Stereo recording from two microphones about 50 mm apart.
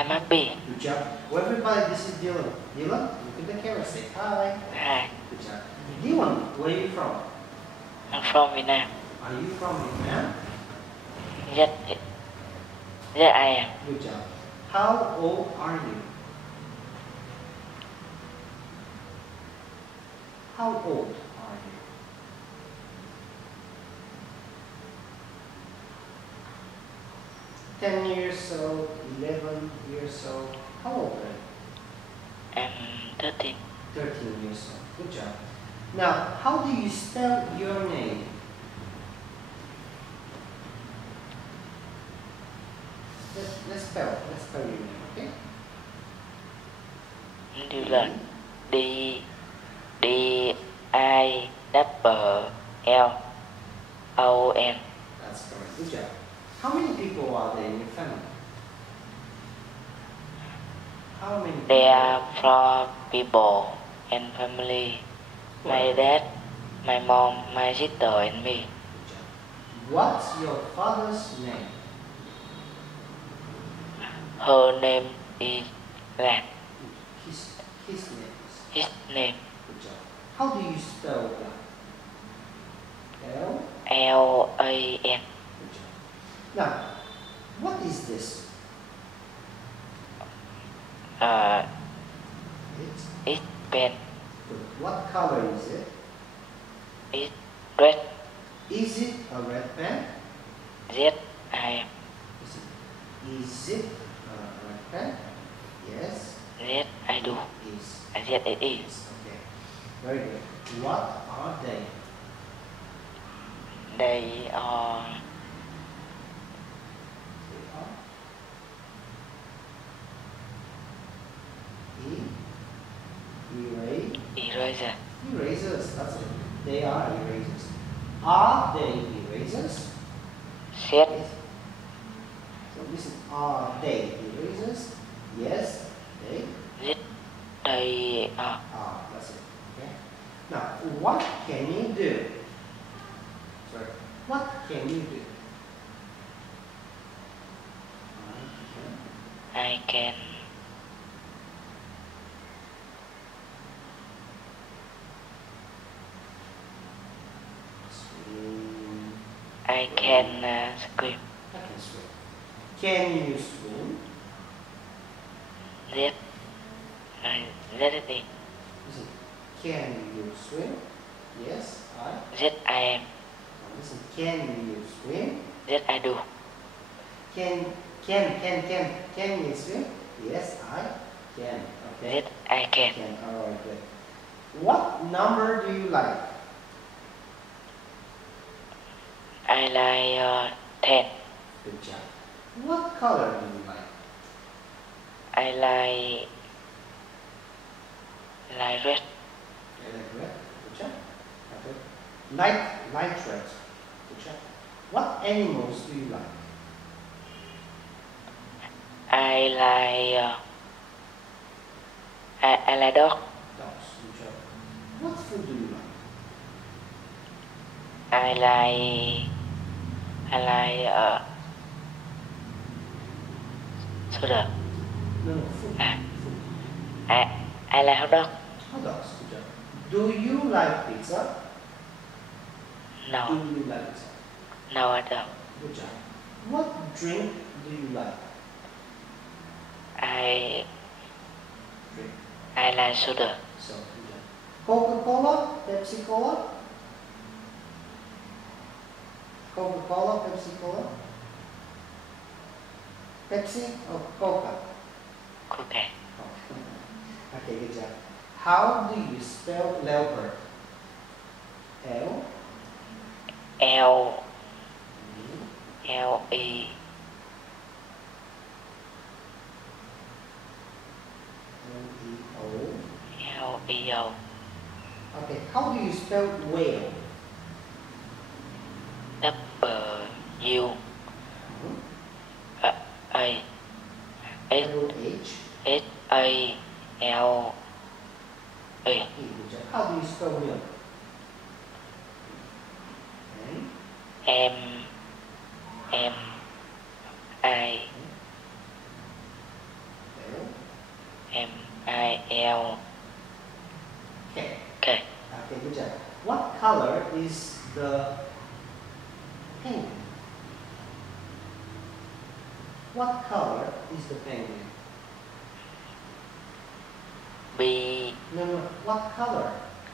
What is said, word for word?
Emang B. Good job. Well, everybody, this is Dylan. Dylan, look at the camera. Say hi. Hi. Good job. Dylan, where are you from? I'm from Vietnam. Are you from Vietnam? Yes. Yeah, I am. Good job. How old are you? How old are you? Ten years old, eleven years old. How old are you? I'm thirteen. Thirteen years old. Good job. Now, how do you spell your name? Let's, let's spell. Let's spell your name, okay? Dylan. D D I double L O N. That's correct. Good job. How many people are there in your family? How many people? There are four people in family. What? My dad, my mom, my sister, and me. Good job. What's your father's name? Her name is Lan. His, his name is? His name. Good job. How do you spell that? L? L A N. Good job. Now, what is this? Uh, it's? It's pen. Good. What color is it? It's red. Is it a red pen? Yes, I am. Is it, is it a red pen? Yes. Yes, I do. It is. Yes, it is. Okay. Very good. What are they? They are. They are. E. Erase. Eraser. Erasers. That's it. They are erasers. Are they erasers? Yes. So listen. Are they erasers? Yes. They. Yes. They are. Ah, that's it. Okay. Now, what can you do? Sorry. What can you do? I can. I can. Swim. I can uh, swim. I can swim. Can you swim? Yes. I let it in. Listen. Can you swim? Yes, I. Yes, I am. Now listen. Can you swim? Yes, I do. Can, can, can, can, can you swim? Yes, I can. Okay. Yes, I can. can. All right, good. What number do you like? I like uh, ten. Good job. What color do you like? I like like red. I like red. Good job. Okay. Light, light red. Good job. What animals do you like? I like uh, I, I like dog. Dogs. Good job. What food do you like? I like I like uh soda. No, no, food. Ah. food. I I like hot dog. Hot dogs. Good job. Do you like pizza? No. Do you like pizza? No, I don't. Good job. What drink do you like? I drink. I like soda. So, good job. Coca-Cola, Pepsi-Cola? Coca-Cola, Pepsi-Cola? Pepsi or Coca? Coca. Okay, good job. How do you spell leopard? L? L. L E. L E O. L E O. Okay, how do you spell whale? W A A H H A L A. How do you spell milk? M M I M I L K. K. Okay, good job. What color is the penguin? What color is the penguin? B. No, no. What color?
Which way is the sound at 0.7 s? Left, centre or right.
Centre.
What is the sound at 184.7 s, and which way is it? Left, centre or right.
A man's voice, centre.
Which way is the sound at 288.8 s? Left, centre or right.
Left.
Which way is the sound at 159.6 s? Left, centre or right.
Left.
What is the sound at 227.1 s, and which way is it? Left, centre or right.
Speech, left.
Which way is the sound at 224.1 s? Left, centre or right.
Left.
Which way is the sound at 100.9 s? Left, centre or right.
Left.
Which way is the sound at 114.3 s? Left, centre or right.
Left.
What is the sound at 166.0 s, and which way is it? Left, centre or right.
A woman's voice, left.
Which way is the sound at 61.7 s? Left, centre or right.
Left.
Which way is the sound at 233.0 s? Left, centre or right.
Left.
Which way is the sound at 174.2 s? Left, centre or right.
Centre.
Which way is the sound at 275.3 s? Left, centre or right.
Centre.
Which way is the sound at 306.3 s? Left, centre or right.
Centre.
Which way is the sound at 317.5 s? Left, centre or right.
Left.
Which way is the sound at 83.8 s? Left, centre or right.
Left.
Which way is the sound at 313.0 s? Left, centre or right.
Centre.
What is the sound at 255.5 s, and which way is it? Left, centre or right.
Speech, left.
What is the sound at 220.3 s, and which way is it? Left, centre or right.
Speech, left.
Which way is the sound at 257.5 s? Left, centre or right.
Centre.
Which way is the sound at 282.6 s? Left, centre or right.
Left.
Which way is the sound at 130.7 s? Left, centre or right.
Left.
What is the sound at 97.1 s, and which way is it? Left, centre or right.
A man's voice, left.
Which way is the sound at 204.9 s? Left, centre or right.
Centre.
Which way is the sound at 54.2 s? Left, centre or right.
Left.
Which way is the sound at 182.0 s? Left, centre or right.
Left.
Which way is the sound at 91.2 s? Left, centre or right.
Left.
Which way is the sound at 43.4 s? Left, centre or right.
Centre.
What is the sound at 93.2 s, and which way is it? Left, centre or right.
A woman's voice, left.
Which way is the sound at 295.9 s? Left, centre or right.
Left.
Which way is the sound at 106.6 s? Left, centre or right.
Left.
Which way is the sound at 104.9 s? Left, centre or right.
Centre.